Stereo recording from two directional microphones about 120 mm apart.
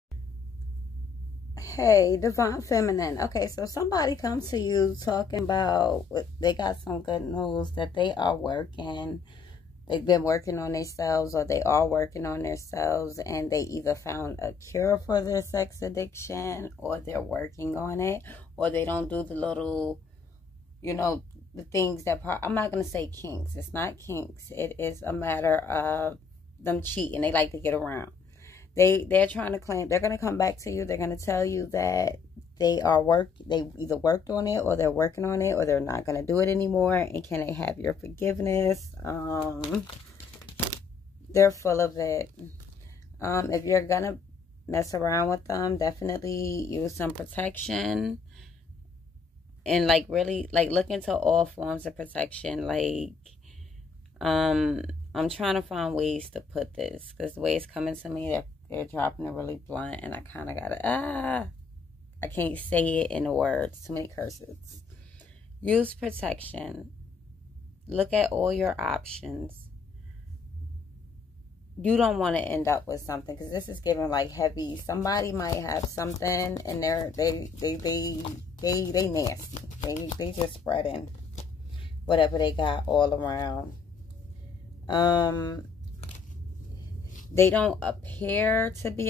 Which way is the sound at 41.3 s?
25° left (ahead or behind).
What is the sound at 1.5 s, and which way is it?
A woman's voice, 25° left (ahead or behind).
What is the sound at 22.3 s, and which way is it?
A woman's voice, 20° left (ahead or behind).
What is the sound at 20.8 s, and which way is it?
Speech, 25° left (ahead or behind).